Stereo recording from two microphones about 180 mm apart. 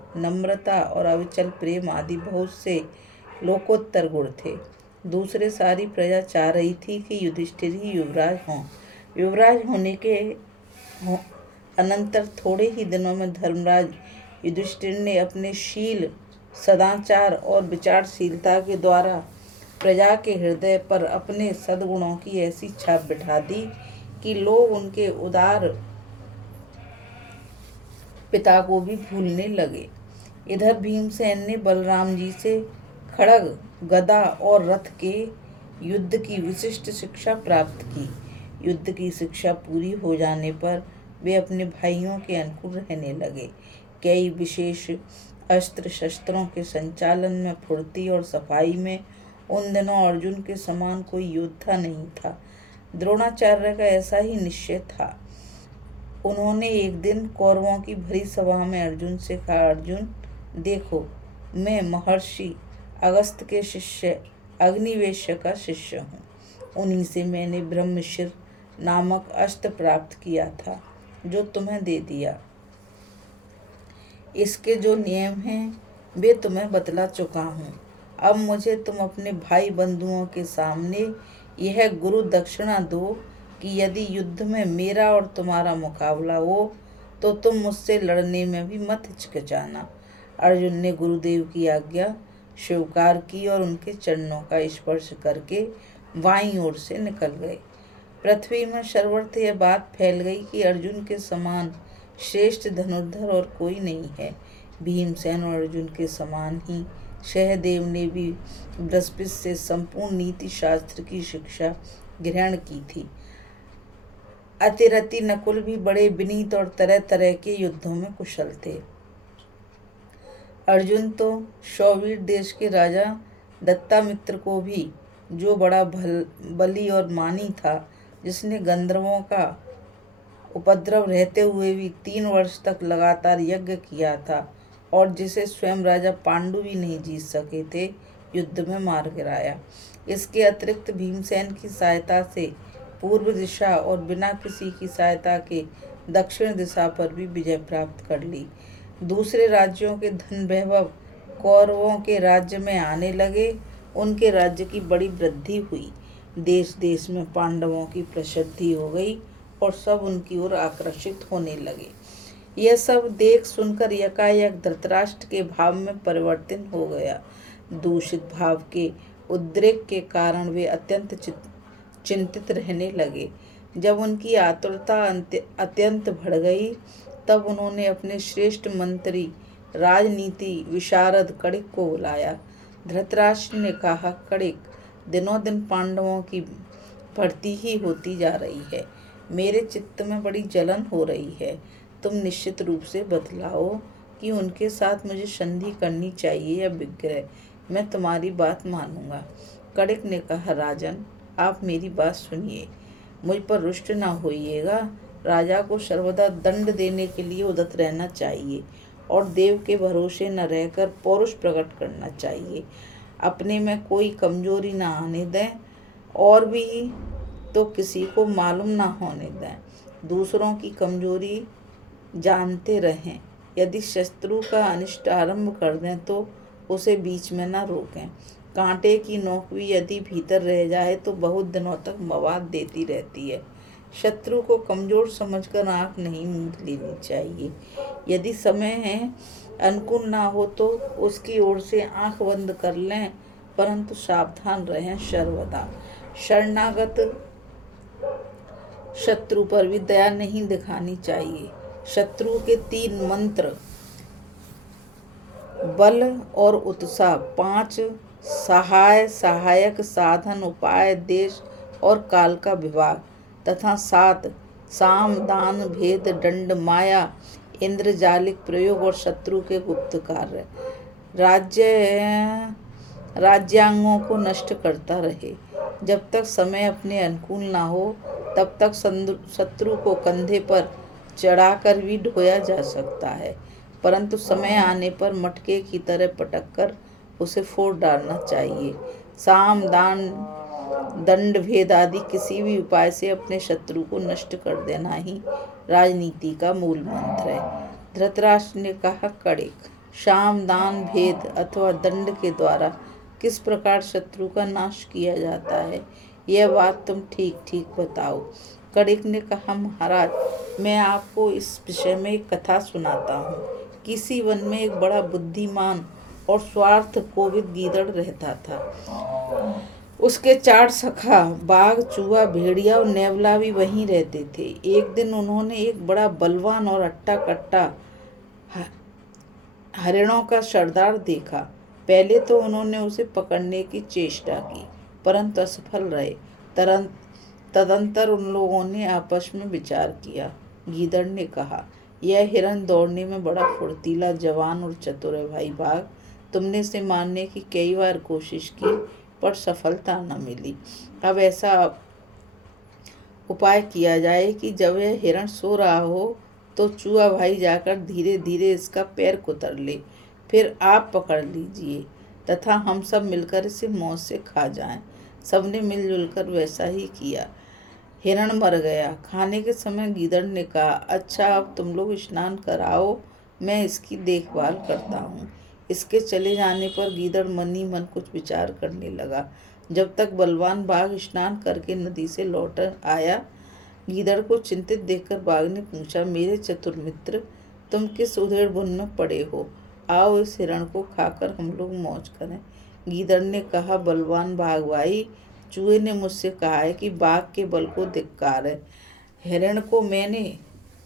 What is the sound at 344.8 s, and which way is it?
Speech, 55° right (ahead or behind).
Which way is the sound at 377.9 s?
45° right (ahead or behind).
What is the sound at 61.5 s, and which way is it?
A woman's voice, 55° right (ahead or behind).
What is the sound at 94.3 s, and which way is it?
Speech, 60° right (ahead or behind).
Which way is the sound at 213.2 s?
50° right (ahead or behind).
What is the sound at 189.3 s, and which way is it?
Speech, 55° right (ahead or behind).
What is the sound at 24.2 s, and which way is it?
Speech, 55° right (ahead or behind).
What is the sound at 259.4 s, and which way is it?
A woman's voice, 45° right (ahead or behind).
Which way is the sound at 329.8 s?
45° right (ahead or behind).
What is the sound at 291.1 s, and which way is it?
Speech, 40° right (ahead or behind).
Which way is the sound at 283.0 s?
45° right (ahead or behind).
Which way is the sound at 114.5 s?
60° right (ahead or behind).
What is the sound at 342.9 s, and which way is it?
Speech, 40° right (ahead or behind).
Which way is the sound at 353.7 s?
45° right (ahead or behind).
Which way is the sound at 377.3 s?
60° right (ahead or behind).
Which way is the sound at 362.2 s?
45° right (ahead or behind).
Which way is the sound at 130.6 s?
60° right (ahead or behind).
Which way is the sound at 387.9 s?
40° right (ahead or behind).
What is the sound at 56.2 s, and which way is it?
A woman's voice, 55° right (ahead or behind).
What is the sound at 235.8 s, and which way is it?
Speech, 50° right (ahead or behind).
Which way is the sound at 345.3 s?
40° right (ahead or behind).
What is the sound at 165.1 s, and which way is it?
A woman's voice, 50° right (ahead or behind).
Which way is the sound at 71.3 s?
55° right (ahead or behind).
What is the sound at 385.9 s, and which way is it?
Speech, 55° right (ahead or behind).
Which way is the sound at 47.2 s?
55° right (ahead or behind).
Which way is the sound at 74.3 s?
60° right (ahead or behind).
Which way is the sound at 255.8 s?
45° right (ahead or behind).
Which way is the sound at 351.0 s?
45° right (ahead or behind).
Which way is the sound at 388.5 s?
60° right (ahead or behind).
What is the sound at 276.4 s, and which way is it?
A woman's voice, 45° right (ahead or behind).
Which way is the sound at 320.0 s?
40° right (ahead or behind).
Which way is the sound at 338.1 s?
55° right (ahead or behind).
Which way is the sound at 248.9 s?
50° right (ahead or behind).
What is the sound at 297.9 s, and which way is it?
Speech, 45° right (ahead or behind).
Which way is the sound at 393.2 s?
40° right (ahead or behind).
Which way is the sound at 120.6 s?
60° right (ahead or behind).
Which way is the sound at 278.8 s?
50° right (ahead or behind).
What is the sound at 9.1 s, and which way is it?
Speech, 65° right (ahead or behind).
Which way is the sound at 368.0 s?
50° right (ahead or behind).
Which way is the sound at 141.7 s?
60° right (ahead or behind).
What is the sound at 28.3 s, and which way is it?
Speech, 55° right (ahead or behind).